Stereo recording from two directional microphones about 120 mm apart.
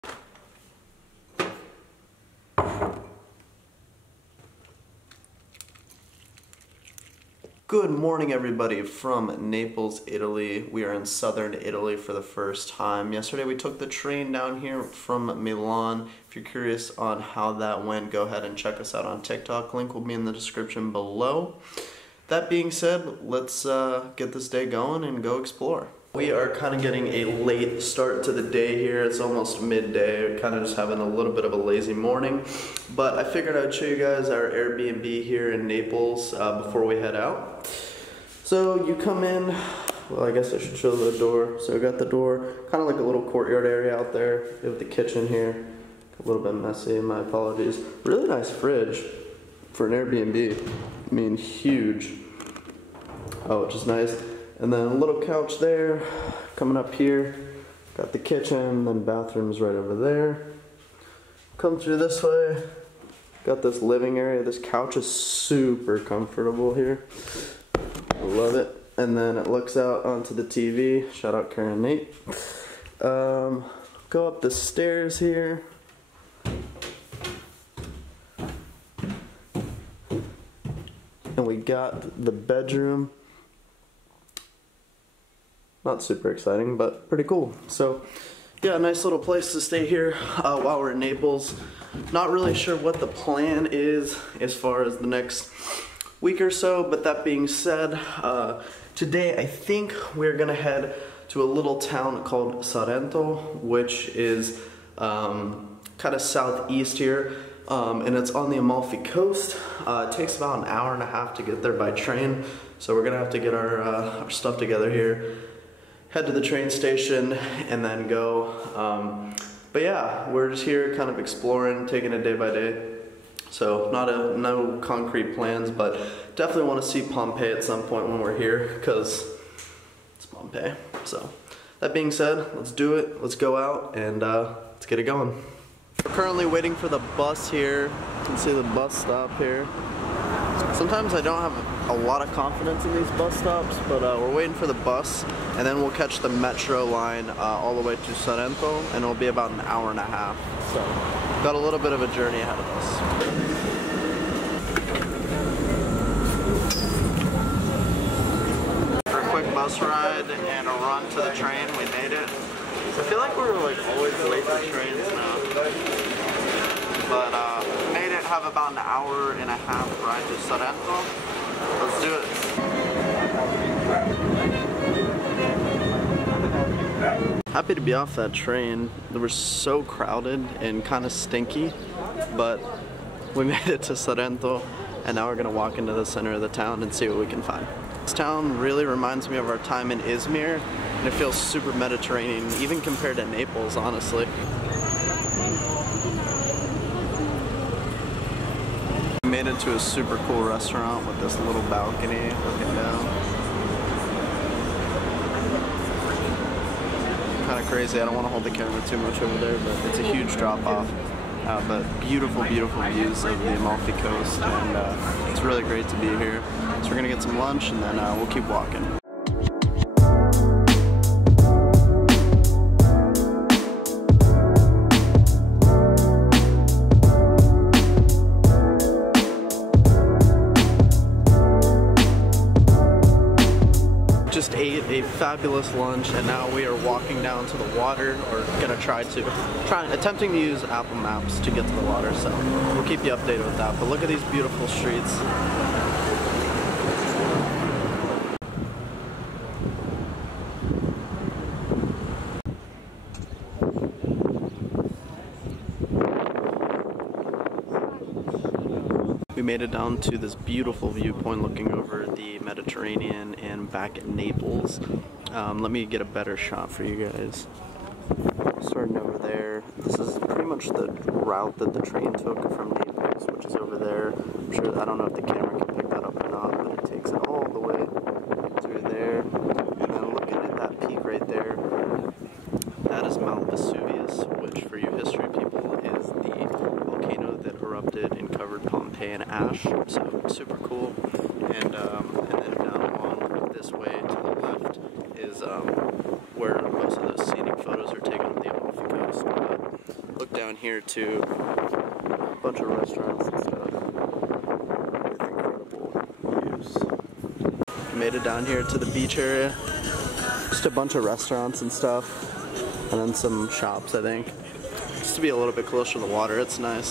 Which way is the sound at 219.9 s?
Centre (ahead or behind).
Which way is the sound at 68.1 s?
10° left (ahead or behind).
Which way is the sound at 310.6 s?
40° right (ahead or behind).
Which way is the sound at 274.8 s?
15° right (ahead or behind).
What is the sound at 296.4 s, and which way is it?
Speech, 15° right (ahead or behind).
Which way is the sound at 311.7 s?
25° right (ahead or behind).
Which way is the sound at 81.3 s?
40° left (ahead or behind).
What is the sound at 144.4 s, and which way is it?
Speech, centre (ahead or behind).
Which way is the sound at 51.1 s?
30° left (ahead or behind).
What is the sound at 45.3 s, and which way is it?
Speech, 10° left (ahead or behind).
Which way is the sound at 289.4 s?
10° right (ahead or behind).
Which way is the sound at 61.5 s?
10° left (ahead or behind).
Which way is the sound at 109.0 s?
15° right (ahead or behind).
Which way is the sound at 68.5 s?
15° left (ahead or behind).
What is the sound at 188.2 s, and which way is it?
Speech, 5° right (ahead or behind).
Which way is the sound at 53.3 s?
10° left (ahead or behind).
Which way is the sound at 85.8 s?
15° left (ahead or behind).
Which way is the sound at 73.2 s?
35° left (ahead or behind).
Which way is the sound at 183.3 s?
10° right (ahead or behind).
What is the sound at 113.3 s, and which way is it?
A man's voice, 5° right (ahead or behind).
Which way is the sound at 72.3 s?
20° left (ahead or behind).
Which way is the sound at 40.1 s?
Centre (ahead or behind).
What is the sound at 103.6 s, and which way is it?
Speech, 15° right (ahead or behind).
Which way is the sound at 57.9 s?
30° left (ahead or behind).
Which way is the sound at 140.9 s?
5° right (ahead or behind).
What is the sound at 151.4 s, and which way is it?
Speech, 5° right (ahead or behind).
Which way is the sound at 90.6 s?
5° right (ahead or behind).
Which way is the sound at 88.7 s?
5° right (ahead or behind).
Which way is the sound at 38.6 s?
10° left (ahead or behind).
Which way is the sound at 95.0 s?
5° right (ahead or behind).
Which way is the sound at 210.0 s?
5° right (ahead or behind).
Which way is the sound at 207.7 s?
5° right (ahead or behind).